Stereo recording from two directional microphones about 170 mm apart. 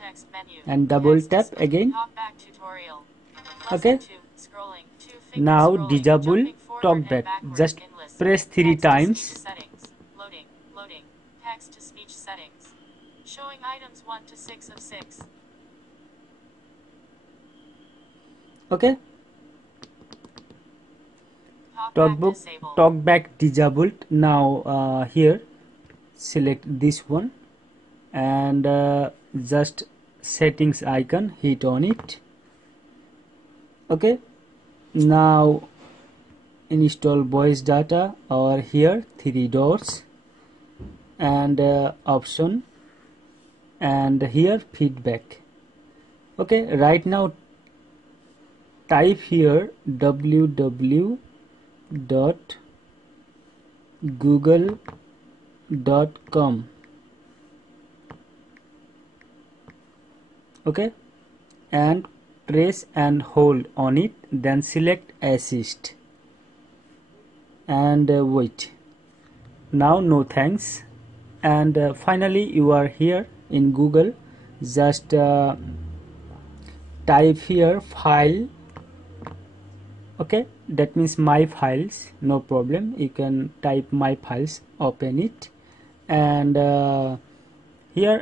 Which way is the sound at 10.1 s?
10° right (ahead or behind).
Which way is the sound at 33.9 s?
20° right (ahead or behind).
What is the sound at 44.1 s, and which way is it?
Speech, 20° right (ahead or behind).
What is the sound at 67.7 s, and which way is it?
Speech, 20° right (ahead or behind).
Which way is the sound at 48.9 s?
20° right (ahead or behind).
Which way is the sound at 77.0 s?
20° right (ahead or behind).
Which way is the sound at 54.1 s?
25° right (ahead or behind).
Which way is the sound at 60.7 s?
20° right (ahead or behind).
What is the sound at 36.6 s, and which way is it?
Speech, 20° right (ahead or behind).